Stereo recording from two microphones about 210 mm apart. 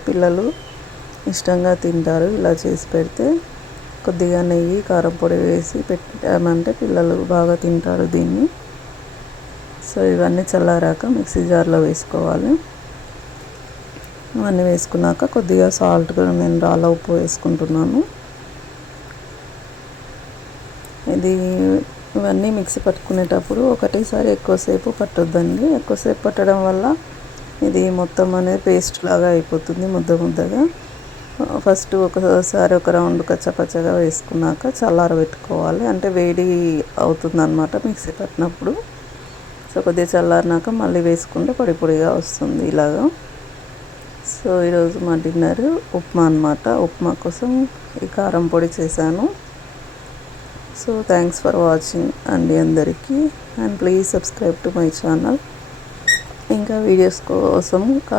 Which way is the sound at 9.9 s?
5° left (ahead or behind).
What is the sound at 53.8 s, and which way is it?
Speech, 15° left (ahead or behind).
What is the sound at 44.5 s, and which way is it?
Speech, 10° left (ahead or behind).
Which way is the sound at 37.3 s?
Centre (ahead or behind).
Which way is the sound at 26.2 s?
5° left (ahead or behind).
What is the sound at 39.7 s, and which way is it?
Speech, 10° left (ahead or behind).